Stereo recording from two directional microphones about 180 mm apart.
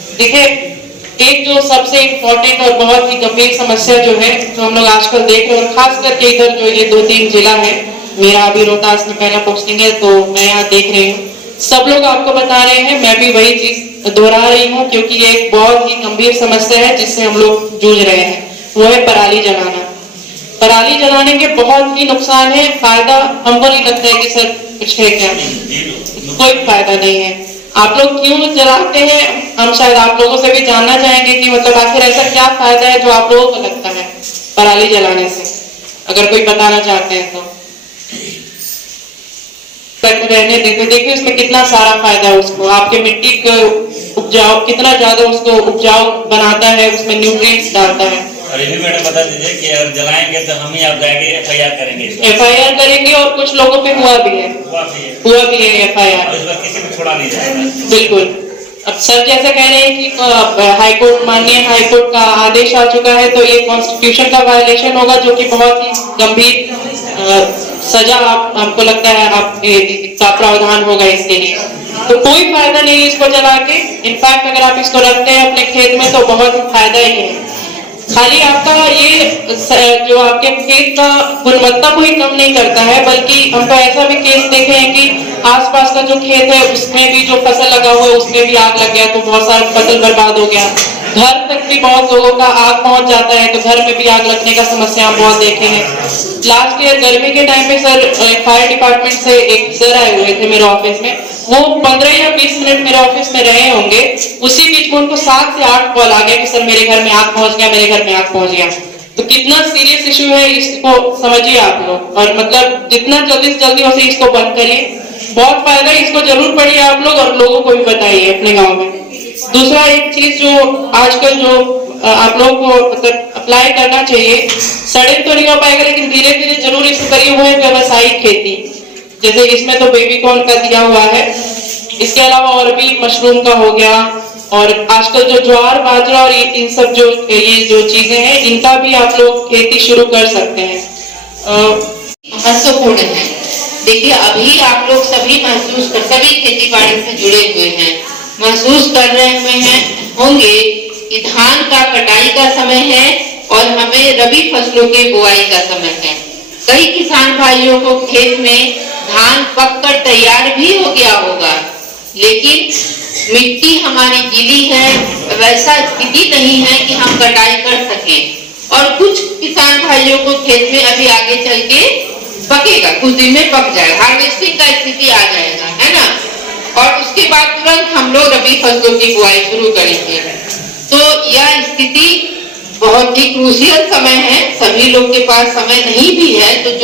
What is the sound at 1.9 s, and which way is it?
A woman's voice, 30° left (ahead or behind).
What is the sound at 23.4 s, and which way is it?
Speech, 30° left (ahead or behind).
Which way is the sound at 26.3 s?
30° left (ahead or behind).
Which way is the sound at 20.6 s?
30° left (ahead or behind).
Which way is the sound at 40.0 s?
30° left (ahead or behind).